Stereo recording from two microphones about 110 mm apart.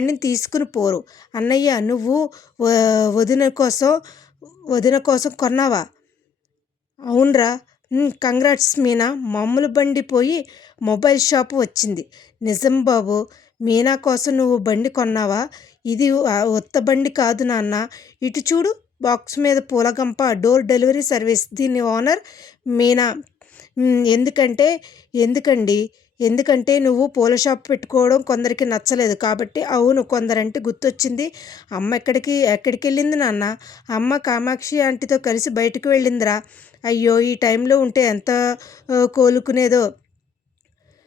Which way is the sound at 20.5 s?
30° left (ahead or behind).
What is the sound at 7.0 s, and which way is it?
Speech, 35° left (ahead or behind).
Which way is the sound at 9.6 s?
35° left (ahead or behind).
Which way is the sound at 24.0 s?
40° left (ahead or behind).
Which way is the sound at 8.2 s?
35° left (ahead or behind).